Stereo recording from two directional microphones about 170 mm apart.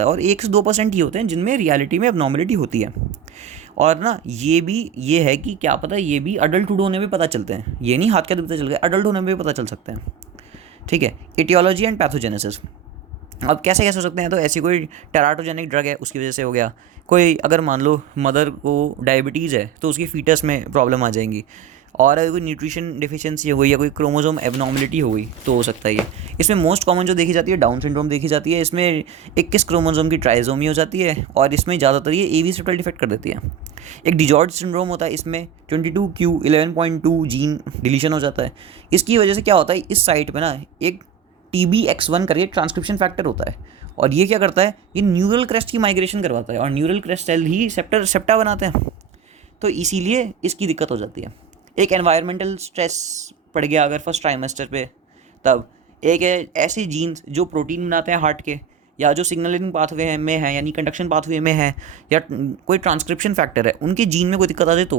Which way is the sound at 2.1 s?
30° right (ahead or behind).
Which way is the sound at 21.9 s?
45° right (ahead or behind).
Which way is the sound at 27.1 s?
50° right (ahead or behind).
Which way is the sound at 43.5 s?
35° right (ahead or behind).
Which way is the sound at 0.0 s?
40° right (ahead or behind).